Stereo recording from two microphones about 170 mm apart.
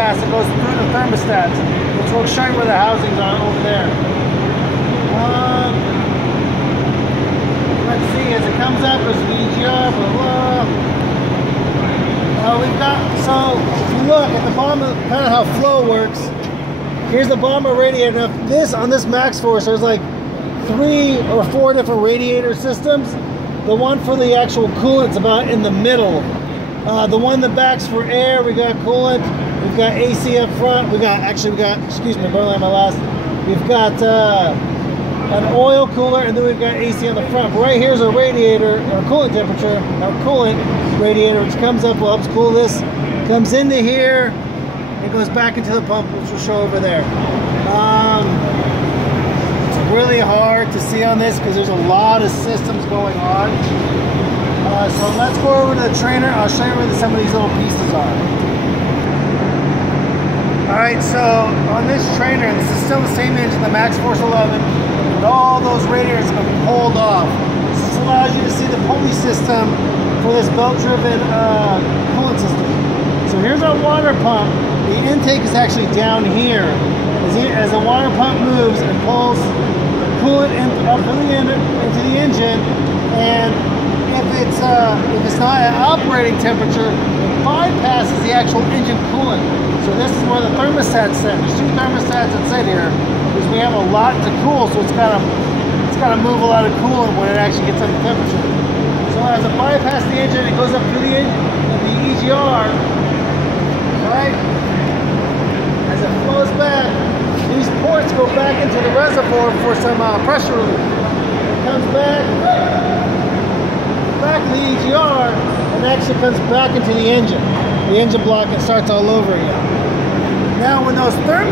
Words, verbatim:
Gas that goes through the thermostat, which will show you where the housings are over there. Um, let's see, as it comes up as V G R, blah blah. Uh, we've got, so if you look at the bottom of kind of how flow works, here's the bottom of radiator. Now this, on this MaxxForce, there's like three or four different radiator systems. The one for the actual coolant's about in the middle. Uh, the one that backs for air, we got coolant. We've got A C up front. We got, actually we got, excuse me, burning my last. We've got uh, an oil cooler, and then we've got A C on the front. But right here's our radiator, our coolant temperature, our coolant radiator, which comes up, helps cool this. Comes into here, it goes back into the pump, which we'll show over there. Um, it's really hard to see on this because there's a lot of systems going on. Uh, so let's go over to the trainer. I'll show you where some of these little pieces are. Alright, so on this trainer, this is still the same engine, the MaxxForce eleven, but all those radiators have been pulled off. This allows you to see the pulley system for this belt-driven uh, coolant system. So here's our water pump. The intake is actually down here. As, he, as the water pump moves and pulls coolant in, up in the, into the engine, and if it's uh, if it's not at operating temperature, it bypasses the actual engine coolant. So this is where the thermostat's set. There's two thermostats that sit here because we have a lot to cool, so it's got to it's got to move a lot of coolant when it actually gets up to temperature. So as it bypasses the engine, it goes up through the engine, the E G R, right? As it flows back, these ports go back into the reservoir for some uh, pressure relief. It comes back, back to the E G R, and actually comes back into the engine. The engine block and starts all over again. Now when those thermostats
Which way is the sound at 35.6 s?
35° right (ahead or behind).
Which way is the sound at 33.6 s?
40° right (ahead or behind).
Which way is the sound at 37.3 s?
35° right (ahead or behind).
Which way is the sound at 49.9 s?
55° right (ahead or behind).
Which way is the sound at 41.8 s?
40° right (ahead or behind).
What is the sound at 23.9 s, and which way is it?
Speech, 35° right (ahead or behind).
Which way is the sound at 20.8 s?
30° right (ahead or behind).